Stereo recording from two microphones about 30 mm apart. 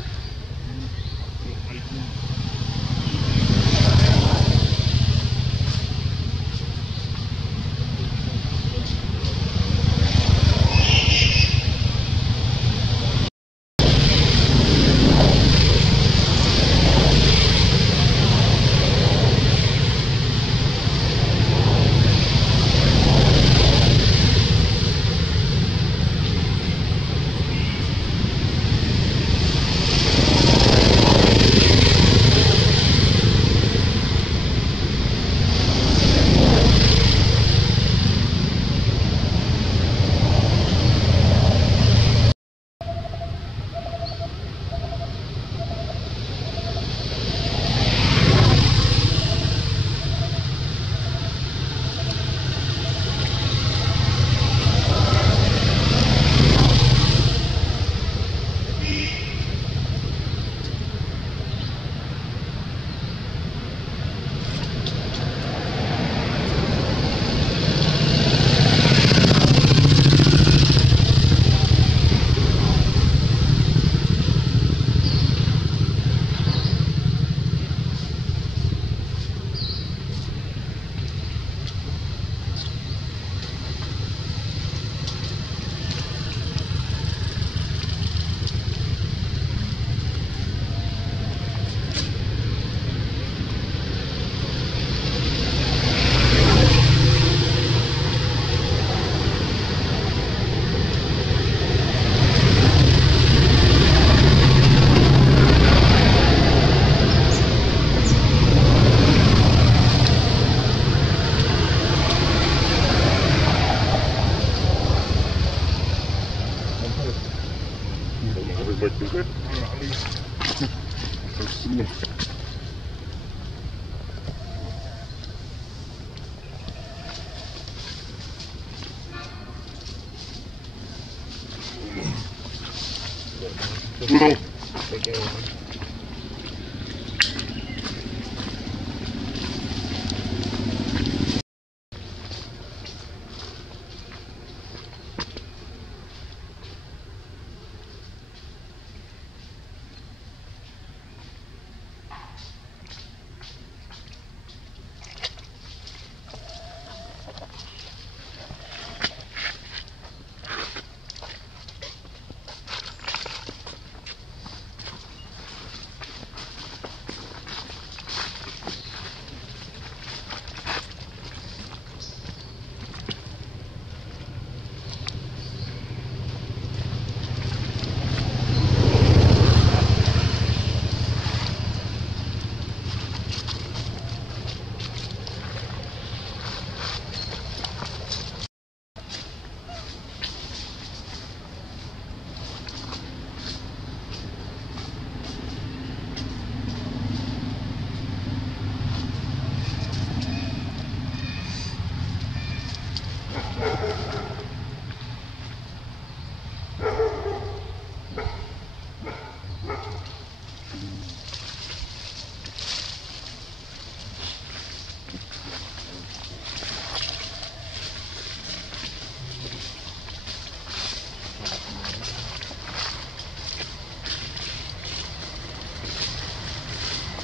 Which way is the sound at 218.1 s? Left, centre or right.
Right.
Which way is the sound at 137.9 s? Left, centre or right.
Centre.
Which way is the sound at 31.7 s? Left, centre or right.
Right.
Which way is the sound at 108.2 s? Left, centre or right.
Centre.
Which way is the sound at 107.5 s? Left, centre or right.
Centre.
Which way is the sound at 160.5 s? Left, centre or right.
Right.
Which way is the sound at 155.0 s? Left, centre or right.
Centre.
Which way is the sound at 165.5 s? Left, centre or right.
Left.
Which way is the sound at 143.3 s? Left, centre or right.
Centre.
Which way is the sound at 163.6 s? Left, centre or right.
Right.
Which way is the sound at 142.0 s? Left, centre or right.
Centre.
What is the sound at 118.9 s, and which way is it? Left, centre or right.
Vehicle, centre.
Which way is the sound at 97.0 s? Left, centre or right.
Right.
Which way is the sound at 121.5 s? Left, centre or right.
Centre.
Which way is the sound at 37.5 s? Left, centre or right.
Right.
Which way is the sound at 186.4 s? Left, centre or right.
Left.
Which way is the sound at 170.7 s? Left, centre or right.
Left.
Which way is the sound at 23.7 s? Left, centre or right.
Centre.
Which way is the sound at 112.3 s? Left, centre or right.
Right.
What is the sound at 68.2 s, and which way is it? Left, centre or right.
Vehicle, centre.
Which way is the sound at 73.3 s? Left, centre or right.
Right.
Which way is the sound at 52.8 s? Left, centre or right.
Right.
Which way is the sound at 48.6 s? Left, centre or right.
Right.